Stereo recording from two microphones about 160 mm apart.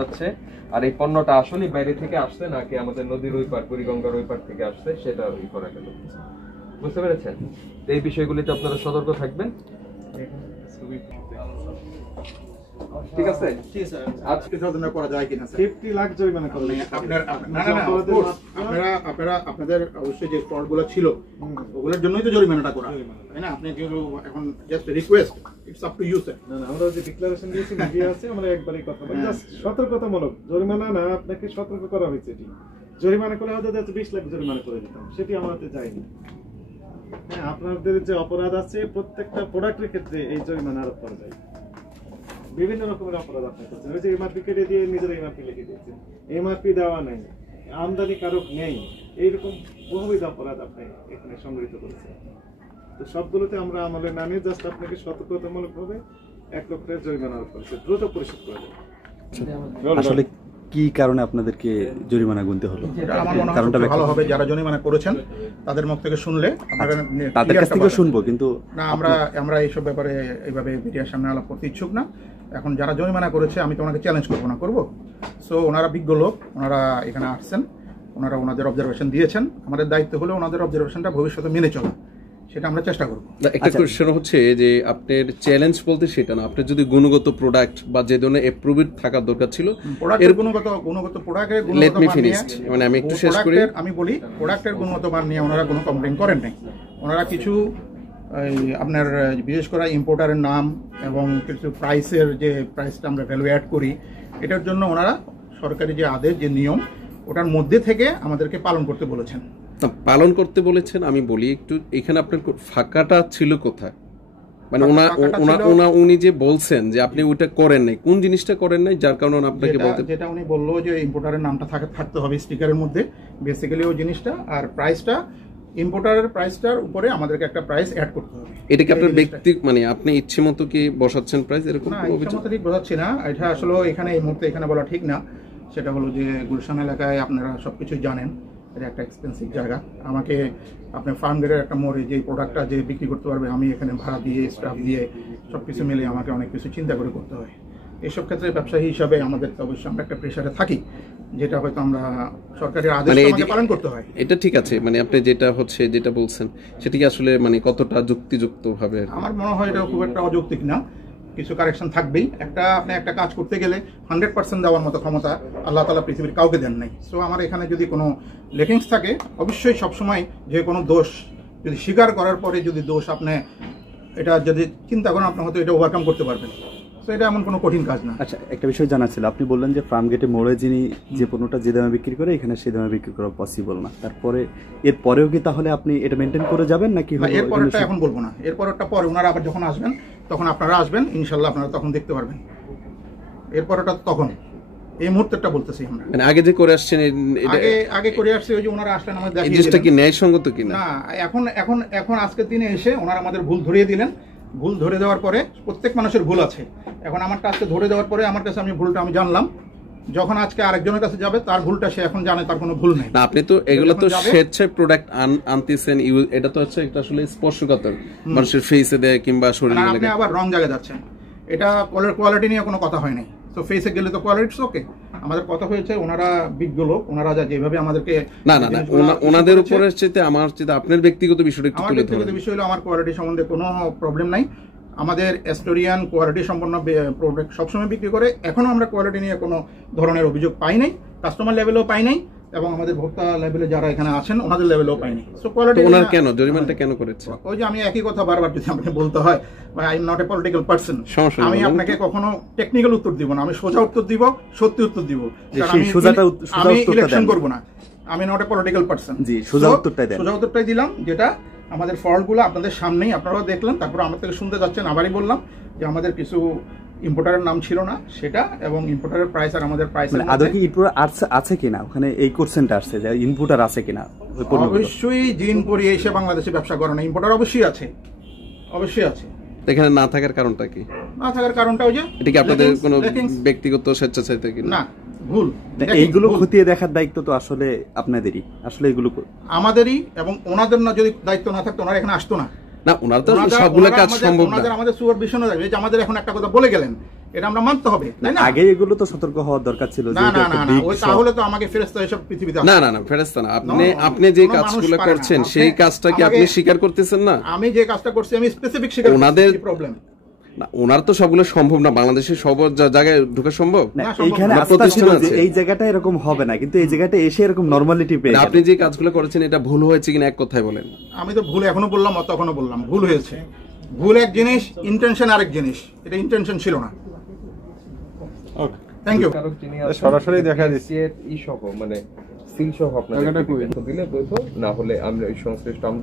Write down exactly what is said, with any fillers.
আছে। আর এই পণ্যটা আসলে বাইরে থেকে আসছে নাকি আমাদের নদীর ওই পার বুড়িগঙ্গার ওই পার থেকে আসছে সেটা ওই করা গেল, বুঝতে পেরেছেন? এই বিষয়গুলিতে আপনারা সতর্ক থাকবেন, ঠিক আছে? আজকে সাধনা করা যায় কিনা পঞ্চাশ লাখ জরিমানা করলে আপনারা আপনারা আপনারা আপনাদের অবশ্যই যে ফ্রডগুলো ছিল ওগুলোর জন্যই তো জরিমানাটা করা, তাই না? আপনি যেগুলো এখন just request, it's up to you sir. না না, আমরা যে ডিক্লারেশন দিয়েছি মিডিয়া আছে, আমরা একবারই কথা বলি, জাস্ট সতর্কতামূলক জরিমানা না, আপনাকে সতর্ক করা হয়েছে। এটি জরিমানা করে হয়তো বিশ লাখ জরিমানা করে দিতাম, সেটি আমাদের যায়নি। হ্যাঁ, আপনাদের যে অপরাধ আছে প্রত্যেকটা প্রোডাক্টের ক্ষেত্রে এই জরিমানা আরোপ করা যায়। বিভিন্ন রকমের অপরাধ আপনি করছেন, ওই যে এমআরপি কেটে দিয়ে নিজের এমআরপি লিখে দিয়েছেন, এমআরপি দেওয়া নেই, আমদানি কারক নেই, এইরকম বহুবিধ অপরাধ আপনি এখানে সংগঠিত করেছেন। তো সবগুলোতে আমরা আমলে না নিয়ে জাস্ট আপনাকে সতর্কতামূলকভাবে এক লক্ষ টাকা জরিমানা আরোপ করেছে, দ্রুত পরিশোধ করে দেবেন। আসলে কি কারণে আপনাদেরকে জরিমানা গুনতে হলো? কারণটা ভালো হবে, যারা জরিমানা করেছেন তাদের মুখ থেকে শুনলে তাদের কাছ থেকে শুনবো, কিন্তু না আমরা আমরা এইসব ব্যাপারে এইভাবে মিডিয়ার সামনে আলাপ করতে ইচ্ছুক না। এখন যারা জরিমানা করেছে আমি তো ওনাকে চ্যালেঞ্জ করবো না, করবো। সো ওনারা বিজ্ঞ লোক, ওনারা এখানে আসছেন, ওনারা ওনাদের অবজারভেশন দিয়েছেন। আমাদের দায়িত্ব হলো ওনাদের অবজারভেশনটা ভবিষ্যতে মেনে চলা, সেটা আমরা চেষ্টা করবো। একটা কোয়েশ্চেন হচ্ছে যে আপনার চ্যালেঞ্জ বলতে সেটা না, আপনার যদি গুণগত প্রোডাক্ট বা যে ধরনের অ্যাপ্রুভড থাকার দরকার ছিল, এর গুণগত গুণগত প্রোডাক্টের লেট মি ফিনিশ, মানে আমি একটু শেষ করি। আমি বলি প্রোডাক্টের গুণগত মান নিয়ে ওনারা কোনো কমপ্লেইন করেন নাই। ওনারা কিছু আপনার বিশেষ করে ইম্পোর্টারের নাম এবং কিছু প্রাইসের যে প্রাইসটা আমরা ভ্যালু অ্যাড করি, এটার জন্য ওনারা সরকারি যে আদেশ যে নিয়ম ওটার মধ্যে থেকে আমাদেরকে পালন করতে বলেছেন। পালন করতে বলেছেন, আমি বলি একটু এখানে আপনার ফাঁকাটা ছিল কোথায়? মানে ওনা ওনা ওনা উনি যে বলছেন যে আপনি ওটা করেন নাই, কোন জিনিসটা করেন নাই যার কারণে আপনাকে বলতে? যেটা উনি বললো যে ইম্পোর্টারের নামটা থাকতে হবে স্টিকারের মধ্যে, বেসিক্যালি ওই জিনিসটা, আর প্রাইসটা ইম্পোর্টারের প্রাইসটার উপরে আমাদেরকে একটা প্রাইস অ্যাড করতে হবে। এটা কি আপনার ব্যক্তিগত, মানে আপনি ইচ্ছে মতো কি বসাচ্ছেন প্রাইস এরকম? না, ইচ্ছে মতো ঠিক বসাচ্ছি না, এটা আসলে এখানে এই মুহূর্তে এখানে বলা ঠিক না। সেটা হলো যে গুলশান এলাকায় আপনারা সবকিছুই জানেন, এটা একটা এক্সপেন্সিভ জায়গা। আমাকে আপনি ফার্ম গেটের একটা মোড়ে যে প্রোডাক্টটা যে বিক্রি করতে পারবে, আমি এখানে ভাড়া দিয়ে স্টাফ দিয়ে সব কিছু মিলে আমাকে অনেক কিছু চিন্তা করে করতে হয়। এইসব ক্ষেত্রে ব্যবসায়ী হিসাবে আমাদের তো অবশ্যই আমরা একটা প্রেশারে থাকি, যেটা হয়তো আমরা সরকারের আদেশ পালন করতে হয়। এটা ঠিক আছে, মানে আপনি যেটা হচ্ছে যেটা বলছেন সেটা কি আসলে মানে কতটা যুক্তিযুক্ত ভাবে? আমার মনে হয় এটা খুব একটা অযৌক্তিক না, কিছু কারেকশন থাকবেই। একটা আপনি একটা কাজ করতে গেলে হান্ড্রেড পার্সেন্ট দেওয়ার মতো ক্ষমতা আল্লাহ তাআলা পৃথিবীর কাউকে দেন নাই। সো আমার এখানে যদি কোনো লেকিংস থাকে, অবশ্যই সবসময় যে কোনো দোষ যদি স্বীকার করার পরে যদি দোষ আপনি এটা যদি চিন্তা করেন, আপনি হয়তো এটা ওভারকাম করতে পারবেন। তো এটা এমন কোনো কঠিন কাজ না। আচ্ছা, একটা বিষয় জানা ছিল, আপনি বললেন যে ফার্ম গেটে মোড়ে যিনি যে পণ্যটা যে দামে বিক্রি করে এখানে সেই দামে বিক্রি করা পসিবল না, তারপরে এর পরেও কি তাহলে আপনি এটা মেনটেন করে যাবেন নাকি? এর পরেরটা এখন বলবো না, এর পরেরটা পরে ওনারা আবার যখন আসবেন তখন আপনারা আসবেন ইনশাল্লাহ, আপনারা তখন দেখতে পারবেন। এর পরেরটা তখন এই মুহূর্তেটা বলতেছি আমরা, মানে আগে যে করে আসছেন আগে আগে করে আসছে ওই যে ওনারা আসলেন আমাদের দেখিয়ে দিলেন, এই জিনিসটা কি ন্যায়সঙ্গত কিনা না। এখন এখন এখন আজকের দিনে এসে ওনারা আমাদের ভুল ধরিয়ে দিলেন। ভুল ধরে দেওয়ার পরে প্রত্যেক মানুষের ভুল আছে, এখন আমার কাছে ধরে দেওয়ার পরে আমার কাছে আমি ভুলটা আমি জানলাম, যখন আজকে আরেকজনের কাছে যাবে তার ভুলটা সে এখন জানে তার কোনো ভুল নেই। আপনি তো এগুলো তো স্বেচ্ছায় প্রোডাক্ট আনতেছেন, এটা তো হচ্ছে একটা আসলে স্পর্শকাতর, মানুষের ফেসে দেয় কিংবা শরীরে লাগে। আপনি আবার রং জায়গায় যাচ্ছেন, এটা কোয়ালিটি নিয়ে কোনো কথা হয় নাই, তো ফেসে গেলে তো কোয়ালিটিস ওকে। আমাদের কথা হয়েছে ওনারা বিজ্ঞ লোক, ওনারা যেভাবে আমাদেরকে না না না ওনাদের উপরে চেয়ে আমার চেয়ে আপনার ব্যক্তিগত বিষয়টা একটু তুলে ধরুন। ব্যক্তিগত বিষয় হলো আমার কোয়ালিটি সম্বন্ধে কোনো প্রবলেম নাই, আমাদের অ্যাস্টোরিয়ান কোয়ালিটি সম্পন্ন প্রোডাক্ট সবসময় বিক্রি করে, এখনও আমরা কোয়ালিটি নিয়ে কোনো ধরনের অভিযোগ পাই নাই, কাস্টমার লেভেলেও পাই নাই এবং আমাদের ভোক্তা লেভেলে যারা এখানে আছেন ওনাদের লেভেলেও পাইনি। সো কোয়ালিটি ওনার কেন জরিমানাটা কেন করেছে? ওই যে আমি একই কথা বারবার যদি আপনাকে বলতে হয়, ভাই I am not a political person, আমি আপনাকে কখনো টেকনিক্যাল উত্তর দিব না, আমি সোজা উত্তর দিব, সত্যি উত্তর দিব, আমি ইলেকশন করব না, আমি নট এ পলিটিক্যাল পারসন। জি, সোজা উত্তরটাই দেন, সোজা উত্তরটাই দিলাম, যেটা আমাদের ফল্টগুলো আপনাদের সামনেই আপনারাও দেখলেন, তারপর আমার থেকে শুনতে যাচ্ছেন। আবারই বললাম যে আমাদের কিছু ইম্পোর্টারের নাম ছিল না সেটা, এবং ইম্পোর্টারের প্রাইস আর আমাদের প্রাইস আদৌ কি ইম্পোর্টার আছে কিনা ওখানে, এই কোশ্চেনটা আসছে যে ইম্পোর্টার আছে কিনা। অবশ্যই জিন পরি এসে বাংলাদেশে ব্যবসা করে না, ইম্পোর্টার অবশ্যই আছে, অবশ্যই আছে। এখানে না থাকার কারণটা কি? না থাকার কারণটা ওই যে এটা কি আপনাদের কোনো ব্যক্তিগত স্বেচ্ছাচারিতা কি না? ভুল, এইগুলো খতিয়ে দেখার দায়িত্ব তো আসলে আপনাদেরই, আসলে এগুলো আমাদেরই, এবং ওনাদের না যদি দায়িত্ব না থাকতো ওনারা এখানে আসতো না। না, ওনার তো সবগুলো কাজ সম্ভব না, ওনাদের আমাদের সুপারভিশন আছে, যে আমাদের এখন একটা কথা বলে গেলেন এটা আমরা মানতে হবে, তাই না? আগে এগুলো তো সতর্ক হওয়ার দরকার ছিল। না না না, ওই তাহলে তো আমাকে ফেরেশতা এসব পৃথিবীতে না না না ফেরেশতা না, আপনি আপনি যে কাজগুলো করছেন সেই কাজটা কি আপনি স্বীকার করতেছেন না? আমি যে কাজটা করছি আমি স্পেসিফিক স্বীকার করছি। ওনাদের প্রবলেম না, ওনার তো সবগুলো সম্ভব না, বাংলাদেশের সব জায়গায় ঢোকা সম্ভব না। এইখানে প্রতিষ্ঠান আছে, এই জায়গাটা এরকম হবে না, কিন্তু এই জায়গাটা এসে এরকম নরমালিটি পেয়ে আপনি যে কাজগুলো করেছেন এটা ভুল হয়েছে কিনা এক কথায় বলেন। আমি তো ভুল এখনো বললাম, তখনও বললাম ভুল হয়েছে। ভুল এক জিনিস, ইন্টেনশন আরেক জিনিস, এটা ইন্টেনশন ছিল না। ওকে, থ্যাংক ইউ। সরাসরি দেখা দিচ্ছি ই সহ মানে সিল সহ আপনাদের দিলে বলতো, না হলে আমরা ওই সংশ্লিষ্ট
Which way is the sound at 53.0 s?
20° left (ahead or behind).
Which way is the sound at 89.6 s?
90° left.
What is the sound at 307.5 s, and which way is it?
A man's voice, 5° right (ahead or behind).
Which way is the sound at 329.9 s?
15° right (ahead or behind).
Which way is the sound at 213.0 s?
90° left.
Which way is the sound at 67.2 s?
5° left (ahead or behind).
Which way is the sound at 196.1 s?
90° left.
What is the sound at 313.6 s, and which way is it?
Speech, 90° left.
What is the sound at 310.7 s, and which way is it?
A man's voice, 85° left.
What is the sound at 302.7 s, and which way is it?
A man's voice, 80° left.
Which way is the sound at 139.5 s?
10° left (ahead or behind).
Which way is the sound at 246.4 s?
90° left.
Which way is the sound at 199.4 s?
90° left.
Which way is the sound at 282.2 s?
75° left (ahead or behind).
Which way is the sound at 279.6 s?
80° left.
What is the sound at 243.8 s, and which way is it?
Speech, centre (ahead or behind).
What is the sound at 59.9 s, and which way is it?
Speech, 5° right (ahead or behind).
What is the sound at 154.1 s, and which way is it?
Speech, 90° left.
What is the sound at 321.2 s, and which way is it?
A man's voice, centre (ahead or behind).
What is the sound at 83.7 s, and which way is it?
Speech, 90° left.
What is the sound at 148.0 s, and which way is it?
A man's voice, centre (ahead or behind).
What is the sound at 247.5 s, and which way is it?
Speech, centre (ahead or behind).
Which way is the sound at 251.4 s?
10° left (ahead or behind).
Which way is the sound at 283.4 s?
75° left (ahead or behind).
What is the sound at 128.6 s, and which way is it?
Speech, 90° left.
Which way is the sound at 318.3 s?
80° left.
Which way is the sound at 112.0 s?
90° left.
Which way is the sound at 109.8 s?
90° left.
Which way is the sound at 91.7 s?
85° left.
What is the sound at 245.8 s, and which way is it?
Speech, 80° left.